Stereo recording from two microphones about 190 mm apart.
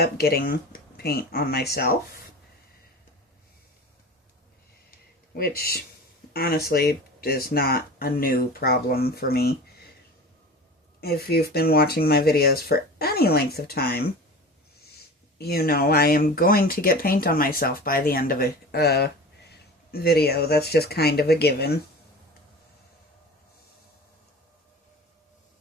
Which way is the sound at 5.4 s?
55° left (ahead or behind).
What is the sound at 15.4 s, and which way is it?
Speech, 55° left (ahead or behind).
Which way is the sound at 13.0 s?
55° left (ahead or behind).